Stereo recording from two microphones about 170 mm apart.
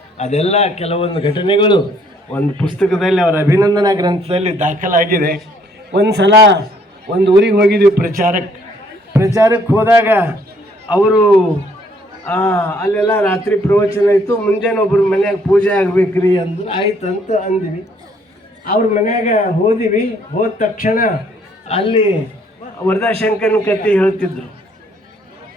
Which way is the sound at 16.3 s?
35° left (ahead or behind).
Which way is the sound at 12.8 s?
15° left (ahead or behind).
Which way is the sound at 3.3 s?
15° right (ahead or behind).